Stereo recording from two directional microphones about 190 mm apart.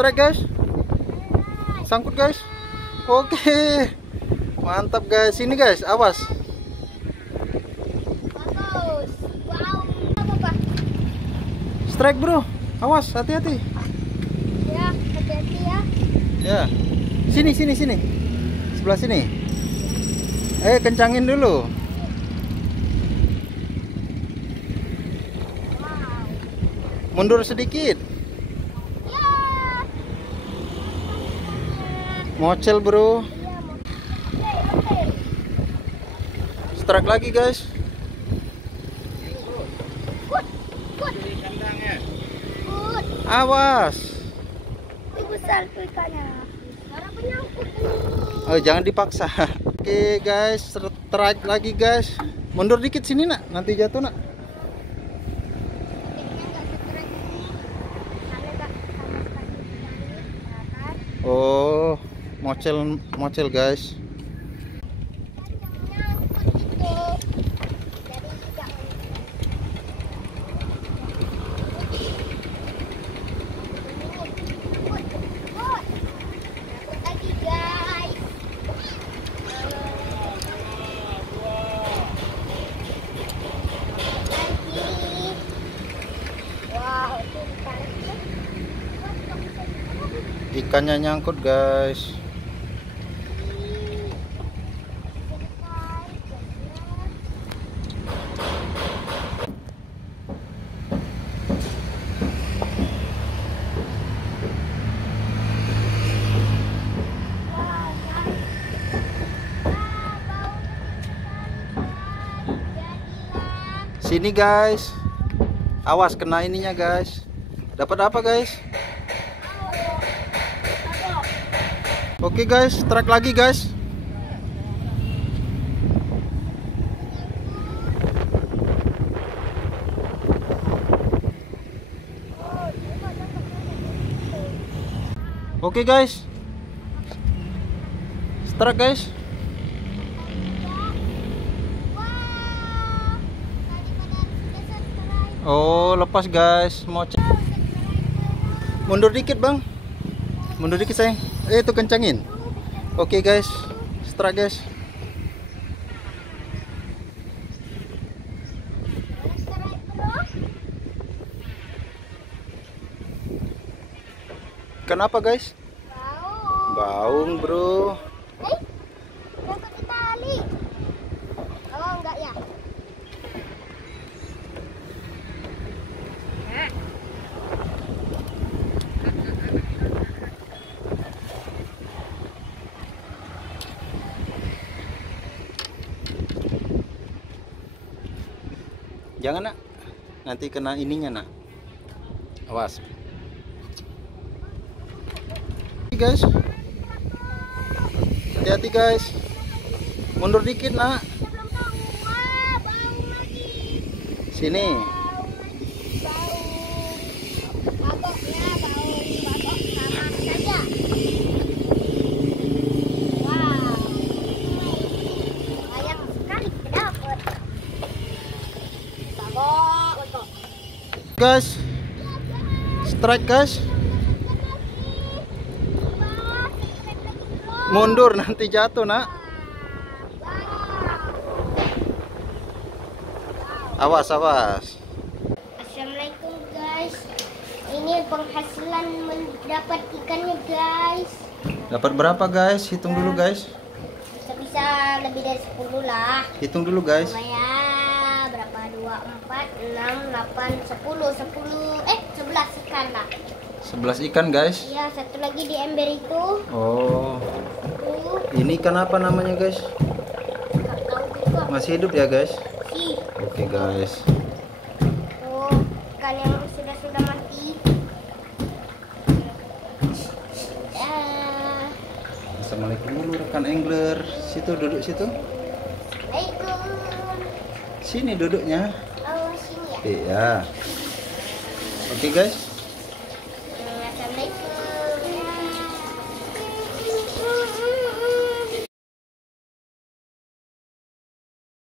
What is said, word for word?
Alright guys, sangkut guys. Oke, mantap guys. Ini guys, awas. Bagus. Wow. Apa? Strike bro, awas, hati-hati. Ya, hati-hati ya. Ya, sini sini sini, sebelah sini. Eh, kencangin dulu. Wow. Mundur sedikit. Mocel bro. Strike lagi guys. Awas. Besar ikannya. Oh, jangan dipaksa. Oke guys, strike lagi guys. Mundur dikit sini nak, nanti jatuh nak. Oh, mocel mocel guys. Ikannya nyangkut guys. Sini guys. Awas kena ininya guys. Dapat apa guys? Oke guys, strike lagi guys. Oke guys, strike guys. Oh, lepas guys. Mau mundur dikit bang, mundur dikit sayang. Eh, itu kencangin. Oke guys, strike guys. Kenapa guys? Baung. Baung bro. Eh, dapat tali. Oh enggak ya? Jangan nak, nanti kena ininya nak. Awas. Guys, hati-hati guys. Mundur dikit nak. Sini. Guys, strike guys. Mundur nanti jatuh nak. Awas awas. Assalamualaikum guys. Ini penghasilan mendapat ikannya guys. Dapat berapa guys? Hitung dulu guys. Bisa-bisa lebih dari sepuluh lah. Hitung dulu guys. dua, empat, enam, delapan, sepuluh, sepuluh, eh sebelas ikan lah. sebelas ikan guys. Iya, satu lagi di ember itu. Oh. Uh. Ini ikan apa namanya guys? Nggak tahu juga. Masih hidup ya guys? Si. Oke guys. Oh, ikan yang sudah-sudah mati. Ya. Assalamualaikum dulu rekan angler. Situ duduk situ. Sini duduknya. Oh, sini ya? Iya. Oke guys.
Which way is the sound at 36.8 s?
Centre (ahead or behind).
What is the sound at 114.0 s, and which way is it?
Speech, centre (ahead or behind).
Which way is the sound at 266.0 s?
15° right (ahead or behind).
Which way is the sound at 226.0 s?
10° right (ahead or behind).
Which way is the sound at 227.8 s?
5° left (ahead or behind).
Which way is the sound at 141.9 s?
10° left (ahead or behind).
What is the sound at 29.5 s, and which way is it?
Cat, 10° right (ahead or behind).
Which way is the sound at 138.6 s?
5° left (ahead or behind).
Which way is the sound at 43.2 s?
5° left (ahead or behind).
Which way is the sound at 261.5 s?
Centre (ahead or behind).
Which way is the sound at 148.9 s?
Centre (ahead or behind).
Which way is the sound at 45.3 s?
40° left (ahead or behind).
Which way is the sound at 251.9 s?
10° right (ahead or behind).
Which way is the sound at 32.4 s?
Centre (ahead or behind).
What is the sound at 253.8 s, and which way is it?
A woman's voice, centre (ahead or behind).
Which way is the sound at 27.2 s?
5° left (ahead or behind).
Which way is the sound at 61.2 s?
Centre (ahead or behind).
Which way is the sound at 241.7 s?
Centre (ahead or behind).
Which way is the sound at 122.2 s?
5° right (ahead or behind).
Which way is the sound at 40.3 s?
5° left (ahead or behind).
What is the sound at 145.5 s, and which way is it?
Speech, 5° left (ahead or behind).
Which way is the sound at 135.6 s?
Centre (ahead or behind).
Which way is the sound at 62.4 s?
Centre (ahead or behind).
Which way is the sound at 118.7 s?
60° left (ahead or behind).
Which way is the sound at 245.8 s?
10° right (ahead or behind).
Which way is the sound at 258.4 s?
Centre (ahead or behind).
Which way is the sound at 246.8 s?
Centre (ahead or behind).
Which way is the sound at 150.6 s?
Centre (ahead or behind).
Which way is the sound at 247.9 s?
35° right (ahead or behind).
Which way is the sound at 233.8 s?
Centre (ahead or behind).